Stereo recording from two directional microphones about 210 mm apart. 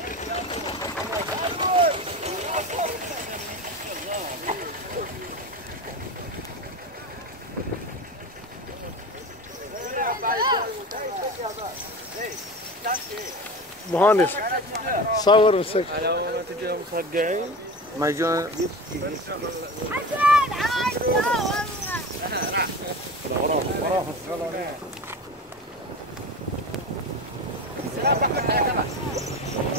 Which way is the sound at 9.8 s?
40° right (ahead or behind).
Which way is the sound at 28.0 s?
50° right (ahead or behind).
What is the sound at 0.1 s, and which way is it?
Vehicle, 35° left (ahead or behind).